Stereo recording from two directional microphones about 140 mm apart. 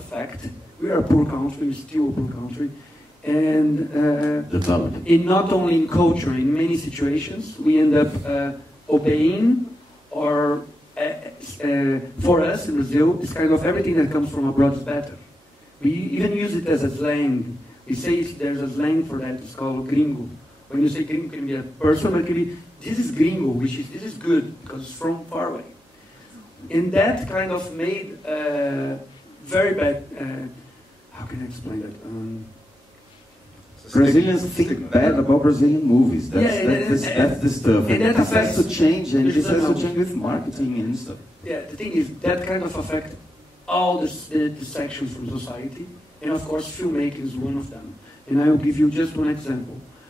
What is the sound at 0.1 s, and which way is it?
Speech, 10° left (ahead or behind).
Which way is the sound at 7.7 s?
20° left (ahead or behind).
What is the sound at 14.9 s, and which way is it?
Speech, 10° left (ahead or behind).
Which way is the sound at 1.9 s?
20° left (ahead or behind).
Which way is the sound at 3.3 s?
20° left (ahead or behind).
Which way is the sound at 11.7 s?
20° left (ahead or behind).